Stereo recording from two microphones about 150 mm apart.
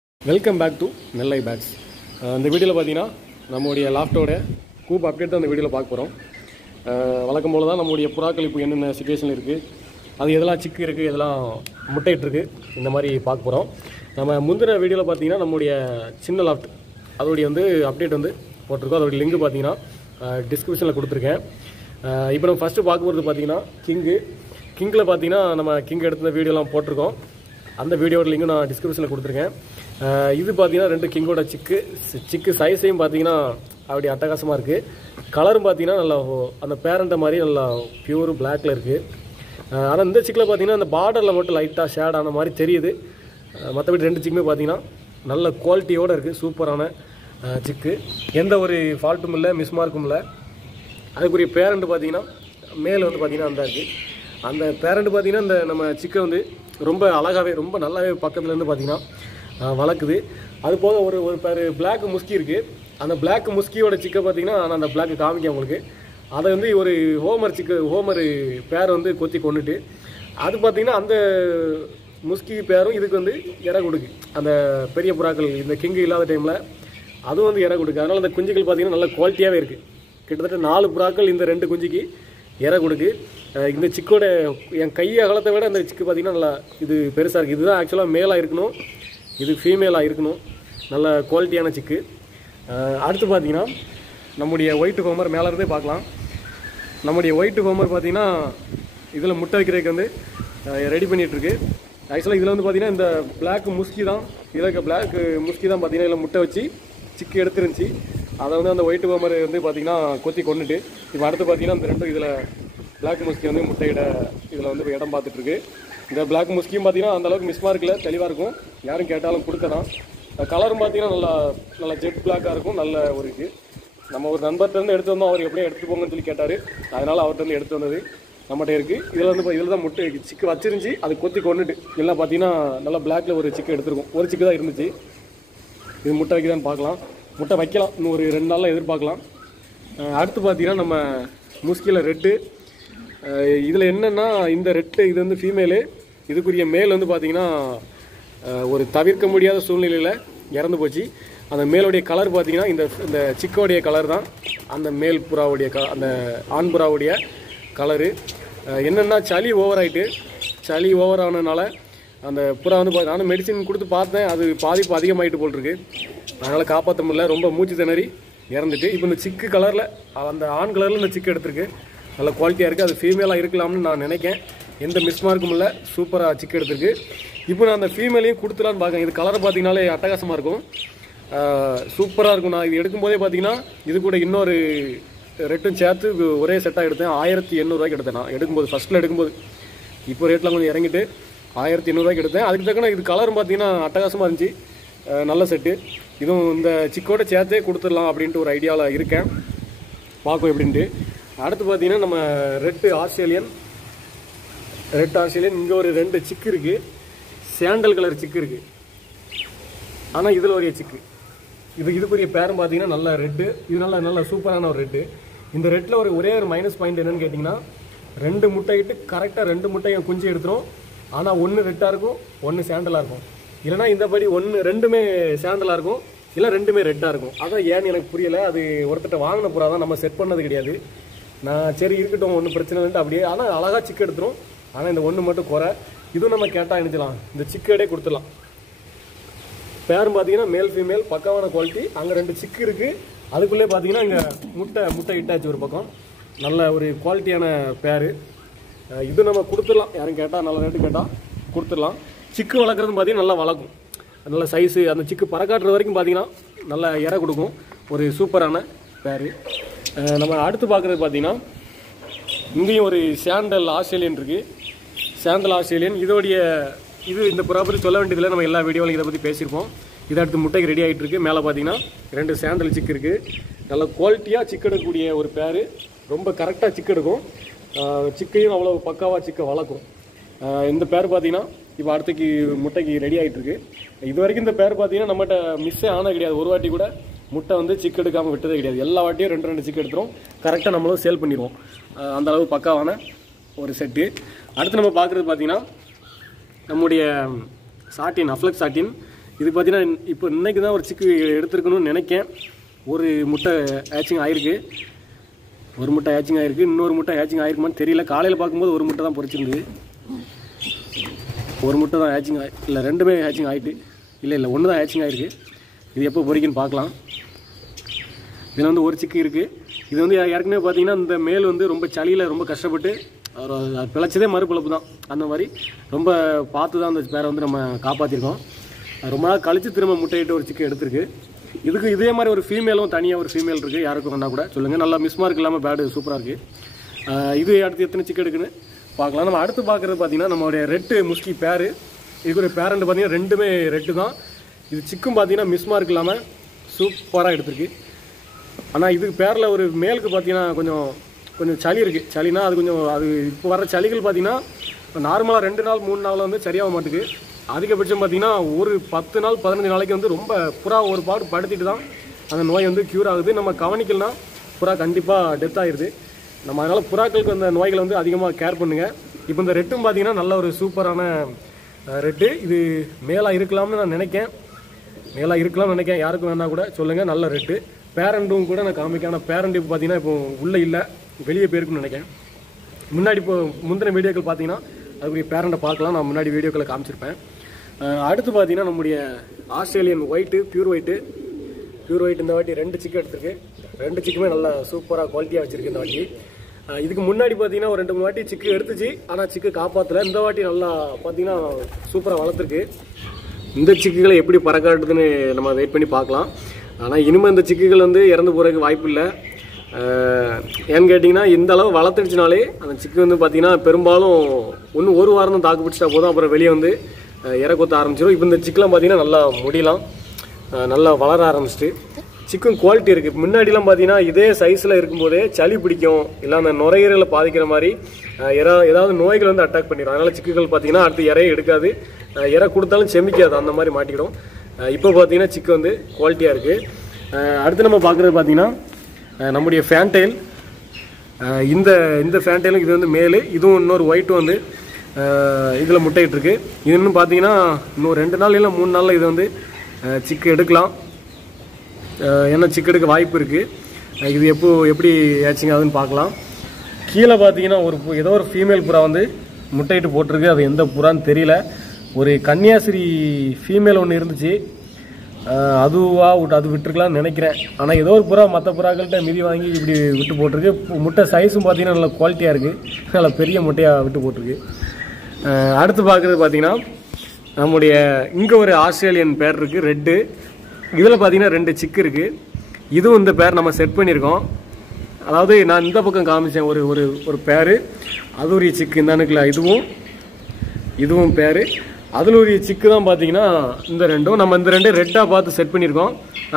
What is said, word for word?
Welcome back to Nellai packs. இந்த வீடியோவில் பார்த்தீங்கன்னா நம்முடைய லாஃப்டோட கூப் அப்டேட் தான் இந்த வீடியோவில் பார்க்க போகிறோம். வழக்கம் போல் தான் நம்முடைய புறாக்கள் இப்போ என்னென்ன சிச்சுவேஷன் இருக்குது, அது எதெல்லாம் சிக்கு இருக்குது, எதெல்லாம் முட்டையிட்ருக்கு, இந்த மாதிரி பார்க்க போகிறோம். நம்ம முந்தின வீடியோவில் பார்த்தீங்கன்னா நம்முடைய சின்ன லாஃப்ட் அதோடைய வந்து அப்டேட் வந்து போட்டிருக்கோம். அதோடைய லிங்க் பார்த்தீங்கன்னா டிஸ்கிரிப்ஷனில் கொடுத்துருக்கேன். இப்போ நம்ம ஃபஸ்ட்டு பார்க்க போகிறது பார்த்தீங்கன்னா கிங்கு. கிங்கில் பார்த்தீங்கன்னா நம்ம கிங் எடுத்த வீடியோலாம் போட்டிருக்கோம். அந்த வீடியோட லிங்கும் நான் டிஸ்கிரிப்ஷனில் கொடுத்துருக்கேன். இது பார்த்தீங்கன்னா ரெண்டு கிங்கோட சிக்கு சிக்கு சைஸையும் பார்த்தீங்கன்னா அப்படி அட்டகாசமாக இருக்குது. கலரும் பார்த்தீங்கன்னா நல்லா அந்த பேரண்ட்டை மாதிரி நல்லா பியூர் பிளாக்கில் இருக்குது. ஆனால் இந்த சிக்கில் பார்த்தீங்கன்னா அந்த பார்டரில் மட்டும் லைட்டாக ஷேட் ஆன மாதிரி தெரியுது. மற்றபடி ரெண்டு சிக்குமே பார்த்தீங்கன்னா நல்ல குவாலிட்டியோடு இருக்குது. சூப்பரான சிக்கு, எந்த ஒரு ஃபால்ட்டும் இல்லை, மிஸ் மார்க்கும் இல்லை. அதுக்குரிய பேரண்ட் பார்த்தீங்கன்னா மேலே வந்து பார்த்தீங்கன்னா அந்த இருக்குது. அந்த பேரண்ட் பார்த்தீங்கன்னா இந்த நம்ம சிக்கை வந்து ரொம்ப அழகாகவே ரொம்ப நல்லாவே பக்கத்துலேருந்து பார்த்தீங்கன்னா வளர்க்குது. அது போக ஒரு ஒரு பேர் பிளாக் முஸ்கி இருக்குது. அந்த பிளாக் முஸ்கியோட சிக்கை பார்த்தீங்கன்னா நான் அந்த பிளாக்கு காமிக்க உங்களுக்கு. அதை வந்து ஒரு ஹோமர் சிக்கு ஹோமர் பேர் வந்து கொத்தி கொண்டுட்டு அது பார்த்தீங்கன்னா அந்த முஸ்கி பேரும் இதுக்கு வந்து இற கொடுக்கு. அந்த பெரிய புறாக்கள் இந்த கிங்கு இல்லாத டைமில் அதுவும் வந்து இற கொடுக்கு. அதனால் அந்த குஞ்சுகள் பார்த்தீங்கன்னா நல்ல குவாலிட்டியாகவே இருக்குது. கிட்டத்தட்ட நாலு புறாக்கள் இந்த ரெண்டு குஞ்சுக்கு இற கொடுக்கு. இந்த சிக்கோட என் கை அகலத்தை விட அந்த சிக்கு பார்த்தீங்கன்னா நல்லா இது பெருசாக இருக்குது. இதுதான் ஆக்சுவலாக மேலாக இருக்கணும், இது ஃபீமேலாக இருக்கணும். நல்ல குவாலிட்டியான சிக்கு. அடுத்து பார்த்தீங்கன்னா நம்முடைய ஒயிட் ஹோமர் மேலே இருந்தே பார்க்கலாம். நம்முடைய ஒயிட் ஹோமர் பார்த்தீங்கன்னா இதில் முட்டை வைக்கிறதுக்கு வந்து ரெடி பண்ணிகிட்ருக்கு. ஆக்சுவலாக இதில் வந்து பார்த்தீங்கன்னா இந்த பிளாக் முஸ்கி தான் இதில் பிளாக் முஸ்கி தான் பார்த்தீங்கன்னா இதில் முட்டை வச்சு சிக்கு எடுத்துருந்துச்சு. அதை வந்து அந்த ஒயிட் ஹோமர் வந்து பார்த்திங்கன்னா கொத்தி கொண்டுட்டு இப்போ அடுத்து பார்த்தீங்கன்னா இந்த ரெண்டும் இதில் பிளாக் முஸ்கி வந்து முட்டையிட இதில் வந்து இடம் பார்த்துட்ருக்கு. இந்த பிளாக் முஸ்கியும் பார்த்தீங்கன்னா அந்தளவுக்கு மிஸ் மார்க்கில் தெளிவாக இருக்கும். யாரும் கேட்டாலும் கொடுக்கலாம். கலரும் பார்த்தீங்கன்னா நல்லா நல்லா ஜெட் பிளாக்காக இருக்கும். நல்ல ஒரு இது நம்ம ஒரு நண்பர்கிட்டருந்து எடுத்து வந்தோம். அவர் எப்படியும் எடுத்து போங்கன்னு சொல்லி கேட்டார். அதனால் அவர்கிட்ட எடுத்து வந்தது நம்மகிட்ட இருக்குது. இதில் வந்து இதில் தான் முட்டை சிக்கு வச்சிருந்துச்சு. அது கொத்தி கொண்டுட்டு எல்லாம் பார்த்தீங்கன்னா நல்லா பிளாக்கில் ஒரு சிக்கு எடுத்துருக்கும். ஒரு சிக்கு தான் இருந்துச்சு. இது முட்டை வைக்கதான்னு பார்க்கலாம். முட்டை வைக்கலாம், இன்னும் ஒரு ரெண்டு நாளில் எதிர்பார்க்கலாம். அடுத்து பார்த்தீங்கன்னா நம்ம முஸ்கியில் ரெட்டு. இதில் என்னென்னா இந்த ரெட்டு இது வந்து ஃபீமேலு. இதுக்குரிய மேல் வந்து பார்த்திங்கன்னா ஒரு தவிர்க்க முடியாத சூழ்நிலையில் இறந்து போச்சு. அந்த மேலுடைய கலர் பார்த்திங்கன்னா இந்த இந்த சிக்கோடைய கலர் தான் அந்த மேல் புறாவுடைய க அந்த ஆண் புறாவுடைய கலரு. என்னென்னா சளி ஓவர் ஆகிட்டு சளி ஓவர் ஆனதுனால அந்த புறா வந்து பா நானும் மெடிசின் கொடுத்து பார்த்தேன். அது பாதிப்பு அதிகமாகிட்டு போட்டிருக்கு. அதனால் காப்பாற்ற முடியல, ரொம்ப மூச்சு திணறி இறந்துட்டு. இப்போ இந்த சிக்கு கலரில் அந்த ஆண் கலரில் இந்த சிக்கு எடுத்துருக்கு. நல்ல குவாலிட்டியாக இருக்குது. அது ஃபீமேலாக இருக்கலாம்னு நான் நினைக்கேன். எந்த மிஸ் மார்க்கும் இல்லை, சூப்பராக சிக்கு எடுத்துருக்கு. இப்போ நான் அந்த ஃபீமேலையும் கொடுத்துலான்னு பார்க்கேன். இது கலரை பார்த்தீங்கன்னாலே அட்டகாசமாக இருக்கும், சூப்பராக இருக்கும். நான் இது எடுக்கும்போதே பார்த்தீங்கன்னா இது கூட இன்னொரு ரெட்டும் சேர்த்து ஒரே செட்டாக எடுத்தேன். ஆயிரத்தி எண்ணூறுவாய்க்கு எடுத்தேன் நான் எடுக்கும்போது, ஃபஸ்ட்டில் எடுக்கும்போது. இப்போ ரேட்டில் கொஞ்சம் இறங்கிட்டு ஆயிரத்தி எண்ணூறுவாய்க்கு எடுத்தேன். அதுக்கு தக்கன இது கலரும் பார்த்தீங்கன்னா அட்டகாசமாக இருந்துச்சு, நல்ல செட்டு. இதுவும் இந்த சிக்கோட சேர்த்தே கொடுத்துடலாம் அப்படின்ட்டு ஒரு ஐடியாவில் இருக்கேன், பார்க்கும் எப்படின்ட்டு. அடுத்து பார்த்தீங்கன்னா நம்ம ரெட்டு ஆஸ்திரேலியன் ரெட் ஆஸ்திரேலியன் இங்கே ஒரு ரெண்டு சிக்கு இருக்குது. சாண்டல் கலர் சிக்கு இருக்குது. ஆனால் இதில் ஒரு சிக்கு இது இதுக்குரிய பேரும் பார்த்தீங்கன்னா நல்ல ரெட்டு. இது நல்ல நல்ல சூப்பரான ஒரு ரெட்டு. இந்த ரெட்டில் ஒரு ஒரே ஒரு மைனஸ் பாயிண்ட் என்னென்னு கேட்டிங்கன்னா ரெண்டு முட்டையிட்டு கரெக்டாக ரெண்டு முட்டையை குஞ்சு எடுத்துரும். ஆனால் ஒன்று ரெட்டாக இருக்கும், ஒன்று சாண்டலாக இருக்கும். இல்லைனா இந்தபடி ஒன்று ரெண்டுமே சாண்டலாக இருக்கும், இல்லை ரெண்டுமே ரெட்டாக இருக்கும். அதான் ஏன்னு எனக்கு புரியலை. அது ஒருத்தட்ட வாங்கின புறா தான், நம்ம செட் பண்ணது கிடையாது. நான் சரி இருக்கட்டும் ஒன்றும் பிரச்சனை இல்லைன்ட்டு அப்படியே. ஆனால் அழகாக சிக்கு எடுத்துரும். ஆனால் இந்த ஒன்று மட்டும் குறை. இதுவும் நம்ம கேட்டால் அணிச்சிடலாம், இந்த சிக்கடே கொடுத்துடலாம். பேரும் பார்த்தீங்கன்னா மேல் ஃபீமேல் பக்காவான குவாலிட்டி. அங்கே ரெண்டு சிக்கு இருக்குது. அதுக்குள்ளே பார்த்தீங்கன்னா இங்கே முட்டை முட்டை இட்டாச்சு ஒரு பக்கம். நல்ல ஒரு குவாலிட்டியான பேர். இது நம்ம கொடுத்துடலாம், யாரும் கேட்டால் நல்ல ரேட்டு கேட்டால் கொடுத்துடலாம். சிக்கு வளர்க்குறது பார்த்தீங்கன்னா நல்லா வளர்க்கும். நல்ல சைஸு அந்த சிக்கு பறக்காட்டுற வரைக்கும் பார்த்தீங்கன்னா நல்லா இறை கொடுக்கும். ஒரு சூப்பரான பேர். நம்ம அடுத்து பார்க்குறது பார்த்தீங்கன்னா இங்கேயும் ஒரு சாண்டல் ஆஸ்திரேலியன் இருக்குது. சாண்டல் ஆஸ்திரேலியன் இதோடைய இது இந்த ப்ராப்பர்ட்டி சொல்ல வேண்டியதில்லை, நம்ம எல்லா வீடியோவிலும் இதை பற்றி பேசியிருப்போம். இதை அடுத்து முட்டைக்கு ரெடி ஆகிட்டு இருக்குது. மேலே பார்த்தீங்கன்னா ரெண்டு சாண்டல் சிக்கு இருக்குது. நல்ல குவாலிட்டியாக சிக்கு எடுக்கக்கூடிய ஒரு பேர். ரொம்ப கரெக்டாக சிக்கு எடுக்கும். சிக்கையும் அவ்வளோ பக்காவாக சிக்கை வளர்க்கும். இந்த பேர் பார்த்தீங்கன்னா இப்போ அடுத்துக்கு முட்டைக்கு ரெடி ஆகிட்டுருக்கு. இது வரைக்கும் இந்த பேர் பார்த்தீங்கன்னா நம்மகிட்ட மிஸ்ஸே ஆனால் கிடையாது. ஒரு வாட்டி கூட முட்டை வந்து சிக்கு எடுக்காமல் விட்டதே கிடையாது. எல்லா வாட்டியும் ரெண்டு ரெண்டு சிக்கு எடுத்துரும். கரெக்டாக நம்மளும் சேல் பண்ணிடுவோம். அந்த அளவு பக்காவான ஒரு செட்டு. அடுத்து நம்ம பார்க்குறது பார்த்தீங்கன்னா நம்முடைய சாட்டின் அஃப்ளக்ஸ் சாட்டின். இது பார்த்தீங்கன்னா இப்போ இன்றைக்கி தான் ஒரு சிக்கு எடுத்துருக்கணும்னு நினைக்கேன். ஒரு முட்டை ஹேச்சிங் ஆகிருக்கு. ஒரு முட்டை ஹேச்சிங் ஆகிருக்கு. இன்னொரு முட்டை ஹேச்சிங் ஆகிருக்குமான்னு தெரியல. காலையில் பார்க்கும்போது ஒரு முட்டை தான் பொறிச்சிருந்தது. ஒரு முட்டை தான் ஹேச்சிங் ஆகி இல்லை ரெண்டுமே ஹேச்சிங் ஆகிட்டு இல்லை இல்லை ஒன்று தான் ஹேச்சிங் ஆகிருக்கு. இது எப்போ பொறிக்குன்னு பார்க்கலாம். இதில் வந்து ஒரு சிக்கு இருக்குது. இது வந்து ஏற்கனவே பார்த்தீங்கன்னா இந்த மேல் வந்து ரொம்ப சளியில் ரொம்ப கஷ்டப்பட்டு பிழைச்சதே மறுபிழப்பு தான். அந்த மாதிரி ரொம்ப பார்த்து தான் அந்த பேரை வந்து நம்ம காப்பாற்றிருக்கோம். ரொம்ப நாள் கழித்து திரும்ப முட்டையிட்டு ஒரு சிக்கு எடுத்துருக்கு. இதுக்கு இதே மாதிரி ஒரு ஃபீமேலும் தனியாக ஒரு ஃபீமேல் இருக்குது. யாருக்கும் வேணா கூட சொல்லுங்கள். நல்லா மிஸ்மார்க் இல்லாமல் பேடு சூப்பராக இருக்குது. இது அடுத்து எத்தனை சிக்கு எடுக்குன்னு பார்க்கலாம். நம்ம அடுத்து பார்க்குறது பார்த்தீங்கன்னா நம்மளுடைய ரெட்டு முஸ்கி பேர். இதுக்கு ஒரு பேரண்ட் பார்த்தீங்கன்னா ரெண்டுமே ரெட்டு தான். இது சிக்கும் பார்த்தீங்கன்னா மிஸ்மார்க் இல்லாமல் சூப்பராக எடுத்துருக்கு. ஆனால் இதுக்கு பேரில் ஒரு மேலுக்கு பார்த்தீங்கன்னா கொஞ்சம் கொஞ்சம் சளி இருக்குது. சளினா அது கொஞ்சம் அது இப்போ வர சளிகள் பார்த்தீங்கன்னா நார்மலாக ரெண்டு நாள் மூணு நாளில் வந்து சரியாக மாட்டுக்கு. அதிகபட்சம் பார்த்தீங்கன்னா ஒரு பத்து நாள் பதினஞ்சு நாளைக்கு வந்து ரொம்ப புறா ஒரு பாடு படுத்திட்டு தான் அந்த நோய் வந்து க்யூர் ஆகுது. நம்ம கவனிக்கலனா புறா கண்டிப்பாக டெத் ஆகிடுது. நம்ம அதனால் புறாக்களுக்கு அந்த நோய்களை வந்து அதிகமாக கேர் பண்ணுங்கள். இப்போ இந்த ரெட்டும் பார்த்தீங்கன்னா நல்ல ஒரு சூப்பரான ரெட்டு. இது மேலாக இருக்கலாம்னு நான் நினைக்கேன். மேலாக இருக்கலாம்னு நினைக்கேன். யாருக்கும் வேணா கூட சொல்லுங்கள். நல்ல ரெட்டு. பேரண்ட்டும் கூட நான் காமிக்கேன். ஆனால் பேரண்ட் இப்போ பார்த்தீங்கன்னா இப்போ உள்ளே இல்லை, வெளியே போயிருக்குன்னு நினைக்கிறேன். முன்னாடி இப்போ முந்தின வீடியோக்கள் பார்த்தீங்கன்னா அதுக்குரிய பேரண்ட்டை பார்க்கலாம். நான் முன்னாடி வீடியோக்களை காமிச்சிருப்பேன். அடுத்து பார்த்தீங்கன்னா நம்முடைய Australian white pure white pure white இந்த வாட்டி ரெண்டு சிக்கு எடுத்துருக்கு. ரெண்டு சிக்குமே நல்லா சூப்பராக குவாலிட்டியாக வச்சுருக்கு இந்த வாட்டி. இதுக்கு முன்னாடி பார்த்தீங்கன்னா ஒரு ரெண்டு மூணு வாட்டி சிக்கு எடுத்துச்சு. ஆனால் சிக்கு காப்பாற்றலை. இந்த வாட்டி நல்லா பார்த்தீங்கன்னா சூப்பராக வளர்த்துருக்கு. இந்த சிக்குகளை எப்படி பறக்காட்டுதுன்னு நம்ம வெயிட் பண்ணி பார்க்கலாம். ஆனால் இனிமேல் இந்த சிக்குகள் வந்து இறந்து போகிறதுக்கு வாய்ப்பு இல்லை. ஏன்னு கேட்டிங்கன்னா இந்த அளவு வளர்த்துடுச்சுனாலே அந்த சிக்கு வந்து பார்த்திங்கன்னா பெரும்பாலும் ஒன்று ஒரு வாரம் தான் தாக்கு பிடிச்சா போதும். அப்புறம் வெளியே வந்து இற கொத்த ஆரம்பிச்சிடும். இப்போ இந்த சிக்கெலாம் பார்த்திங்கன்னா நல்லா முடியலாம், நல்லா வளர ஆரம்பிச்சிட்டு சிக்கும் குவாலிட்டி இருக்குது. முன்னாடிலாம் பார்த்தீங்கன்னா இதே சைஸில் இருக்கும்போதே சளி பிடிக்கும், இல்லை அந்த நுரையீரலை பாதிக்கிற மாதிரி இறா ஏதாவது நோய்கள் வந்து அட்டாக் பண்ணிடும். அதனால் சிக்குகள் பார்த்தீங்கன்னா அடுத்து இறையை எடுக்காது, இறை கொடுத்தாலும் செமிக்காது, அந்த மாதிரி மாட்டிக்கிடும். இப்போ பார்த்தீங்கன்னா சிக்கு வந்து குவாலிட்டியாக இருக்குது. அடுத்து நம்ம பார்க்குறது பார்த்தீங்கன்னா நம்முடைய ஃபேன்டைல். இந்த இந்த ஃபேன்டைலும் இது வந்து மேலு, இதுவும் இன்னொரு ஒயிட்டும் வந்து இதில் முட்டையிட்டுருக்கு. இது இன்னும் பார்த்தீங்கன்னா இன்னும் ரெண்டு நாள் இல்லை மூணு நாளில் இது வந்து சிக்கு எடுக்கலாம். ஏன்னா சிக்கு எடுக்க வாய்ப்பு இருக்குது. இது எப்போ எப்படி ஏச்சிங் ஆகுதுன்னு பார்க்கலாம். கீழே பார்த்தீங்கன்னா ஒரு ஏதோ ஒரு ஃபீமேல் புறா வந்து முட்டையிட்டு போட்டிருக்கு. அது எந்த புறான்னு தெரியல. ஒரு கன்னியாஸ்திரி ஃபீமேல் ஒன்று இருந்துச்சு, அதுவா விட்டு அது விட்டுருக்கலாம்னு நினைக்கிறேன். ஆனால் ஏதோ ஒரு புறா மற்ற புறாக்கள்கிட்ட மிதி வாங்கி இப்படி விட்டு போட்டிருக்கு. முட்டை சைஸும் பார்த்தீங்கன்னா நல்லா குவாலிட்டியாக இருக்குது, நல்லா பெரிய முட்டையாக விட்டு போட்டிருக்கு. அடுத்து பார்க்குறது பார்த்தீங்கன்னா நம்முடைய இங்கே ஒரு ஆஸ்திரேலியன் பேர் இருக்குது, ரெட்டு. இதில் பார்த்தீங்கன்னா ரெண்டு சிக்கு இருக்குது. இதுவும் இந்த பேர் நம்ம செட் பண்ணியிருக்கோம். அதாவது நான் இந்த பக்கம் காமிச்சேன் ஒரு ஒரு ஒரு பேர், அது ஒரு சிக்கு இந்த அணுக்கில், இதுவும் இதுவும் பேர், அதில் ஒரு சிக்கு தான் பார்த்தீங்கன்னா இந்த ரெண்டும். நம்ம இந்த ரெண்டும் ரெட்டாக பார்த்து செட் பண்ணியிருக்கோம்.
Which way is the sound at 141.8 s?
Centre (ahead or behind).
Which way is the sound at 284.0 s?
5° right (ahead or behind).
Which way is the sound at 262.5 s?
Centre (ahead or behind).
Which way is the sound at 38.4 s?
5° right (ahead or behind).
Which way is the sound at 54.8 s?
5° left (ahead or behind).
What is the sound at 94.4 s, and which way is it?
Speech, 10° left (ahead or behind).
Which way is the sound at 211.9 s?
20° left (ahead or behind).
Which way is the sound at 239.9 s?
5° left (ahead or behind).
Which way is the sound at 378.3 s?
5° right (ahead or behind).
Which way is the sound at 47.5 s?
5° left (ahead or behind).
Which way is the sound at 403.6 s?
5° left (ahead or behind).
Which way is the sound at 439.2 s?
5° right (ahead or behind).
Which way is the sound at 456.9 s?
5° right (ahead or behind).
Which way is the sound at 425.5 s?
10° left (ahead or behind).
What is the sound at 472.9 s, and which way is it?
A man's voice, 10° right (ahead or behind).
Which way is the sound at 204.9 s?
20° left (ahead or behind).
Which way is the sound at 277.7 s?
5° right (ahead or behind).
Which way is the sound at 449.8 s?
10° right (ahead or behind).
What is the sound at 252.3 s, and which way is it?
Speech, centre (ahead or behind).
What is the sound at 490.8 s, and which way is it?
A man's voice, 10° right (ahead or behind).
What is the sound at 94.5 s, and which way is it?
Speech, 5° left (ahead or behind).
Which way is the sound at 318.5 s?
5° right (ahead or behind).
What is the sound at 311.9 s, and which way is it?
Speech, centre (ahead or behind).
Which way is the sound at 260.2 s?
10° left (ahead or behind).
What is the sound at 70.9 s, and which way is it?
Speech, centre (ahead or behind).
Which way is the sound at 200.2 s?
Centre (ahead or behind).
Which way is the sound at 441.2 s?
10° right (ahead or behind).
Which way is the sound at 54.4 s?
20° left (ahead or behind).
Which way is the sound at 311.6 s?
15° left (ahead or behind).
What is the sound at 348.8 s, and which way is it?
Speech, 5° right (ahead or behind).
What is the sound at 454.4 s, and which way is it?
Speech, 15° right (ahead or behind).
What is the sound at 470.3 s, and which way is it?
A man's voice, 10° right (ahead or behind).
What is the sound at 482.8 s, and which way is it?
A man's voice, 15° right (ahead or behind).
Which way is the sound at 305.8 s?
Centre (ahead or behind).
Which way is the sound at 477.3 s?
10° left (ahead or behind).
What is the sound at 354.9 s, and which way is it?
A man's voice, 5° right (ahead or behind).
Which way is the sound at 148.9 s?
5° right (ahead or behind).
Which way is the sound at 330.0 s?
5° left (ahead or behind).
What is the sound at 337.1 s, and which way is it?
Speech, 5° right (ahead or behind).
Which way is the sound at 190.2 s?
Centre (ahead or behind).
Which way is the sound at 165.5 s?
Centre (ahead or behind).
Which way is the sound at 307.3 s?
10° right (ahead or behind).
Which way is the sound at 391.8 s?
20° left (ahead or behind).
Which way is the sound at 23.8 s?
25° right (ahead or behind).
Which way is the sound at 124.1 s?
Centre (ahead or behind).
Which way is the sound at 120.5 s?
5° left (ahead or behind).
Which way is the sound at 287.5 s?
5° right (ahead or behind).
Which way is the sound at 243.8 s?
20° left (ahead or behind).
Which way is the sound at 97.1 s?
5° left (ahead or behind).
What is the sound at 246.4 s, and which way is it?
Speech, 15° left (ahead or behind).